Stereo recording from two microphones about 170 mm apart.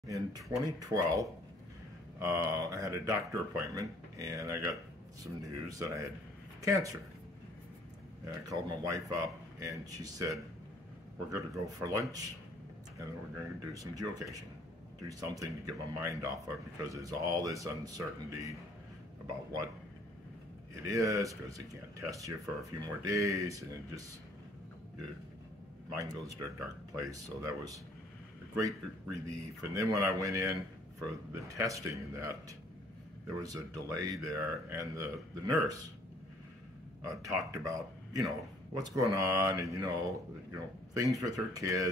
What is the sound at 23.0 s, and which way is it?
Speech, 20° right (ahead or behind).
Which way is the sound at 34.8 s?
20° right (ahead or behind).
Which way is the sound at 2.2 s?
20° right (ahead or behind).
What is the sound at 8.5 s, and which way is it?
Speech, 20° right (ahead or behind).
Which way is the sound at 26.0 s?
20° right (ahead or behind).